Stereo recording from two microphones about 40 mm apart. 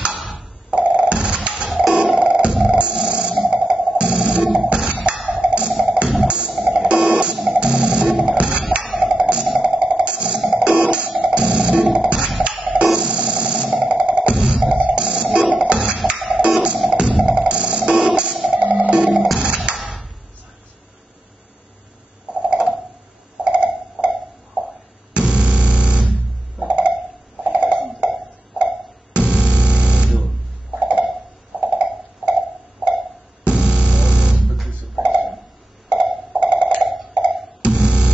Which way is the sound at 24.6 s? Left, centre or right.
Right.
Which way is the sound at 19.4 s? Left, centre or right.
Right.